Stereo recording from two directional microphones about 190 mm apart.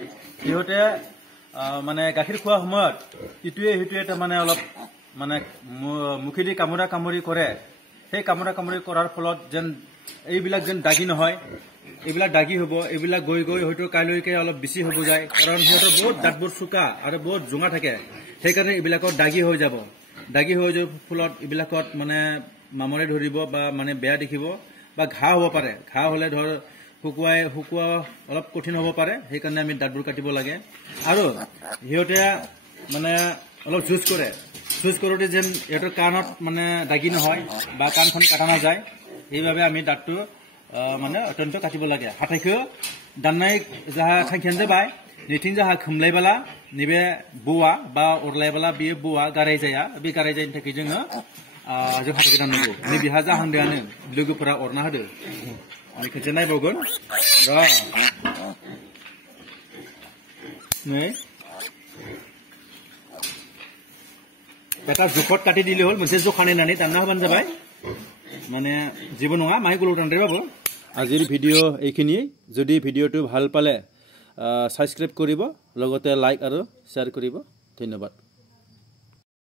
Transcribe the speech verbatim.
সিহঁতে মানে গাখীৰ খোৱাৰ সময়ত ইটোৱে সিটোৱে তাৰমানে অলপ মানে মুখেদি কামোৰা কামুৰি কৰে। সেই কামোৰা কামুৰি কৰাৰ ফলত যেন এইবিলাক যেন দাগি নহয়, এইবিলাক দাগি হ'ব, এইবিলাক গৈ গৈ হয়তো কাইলৈকে অলপ বেছি হ'ব যায়, কাৰণ সিহঁতৰ বহুত দাঁতবোৰ চোকা আৰু বহুত জোঙা থাকে। সেইকাৰণে এইবিলাকত দাগি হৈ যাব। দাগি হৈ যোৱাৰ ফলত এইবিলাকত মানে মামৰে ধৰিব বা মানে বেয়া দেখিব বা ঘাঁ হ'ব পাৰে। ঘাঁ হ'লে ধৰ শুকুৱাই শুকোৱা অলপ কঠিন হ'ব পাৰে। সেইকাৰণে আমি দাঁতবোৰ কাটিব লাগে। আৰু সিহঁতে মানে অলপ যুঁজ কৰে। যুঁজ কৰোঁতে যেন সিহঁতৰ কাণত মানে দাগি নহয় বা কাণখন কাটা নাযায়, সেইবাবে আমি দাঁতটো মানে অত্যন্ত কাটিব লাগে। हाथाइखौ दाननाय जाहा थांखियानो जाबाय नैथिं जाहा खोमलायबोला नैबे बौआ बा अरलायबोला बेयो बौआ गाराय जाया। बे गाराय जायैनि थाखाय जोङो जों हाथाइखौ दाननांगौ। नै बिहा जाहांदोंआनो लोगोफोरा अरना होदो। आं खनसे नायबावगोन र' नै এটা জোখত কাটি দিলে হ'ল। मोनसे जखा नायनानै दानना होबानो जाबाय। माने जेबो नङा माहाय गोलाव दानद्रायबाबो। আজিৰ ভিডিঅ' এইখিনি। যদি ভিডিঅ'টো ভাল পালে সাবস্ক্ৰাইব কৰিব, লগতে লাইক আৰু শ্বেয়াৰ কৰিব। ধন্যবাদ।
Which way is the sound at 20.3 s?
50° left (ahead or behind).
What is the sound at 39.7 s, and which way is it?
A man's voice, 60° left (ahead or behind).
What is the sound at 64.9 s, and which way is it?
Speech, 50° left (ahead or behind).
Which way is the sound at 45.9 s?
50° left (ahead or behind).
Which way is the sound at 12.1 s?
40° left (ahead or behind).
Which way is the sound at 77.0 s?
25° right (ahead or behind).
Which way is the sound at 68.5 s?
45° left (ahead or behind).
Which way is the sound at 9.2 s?
25° left (ahead or behind).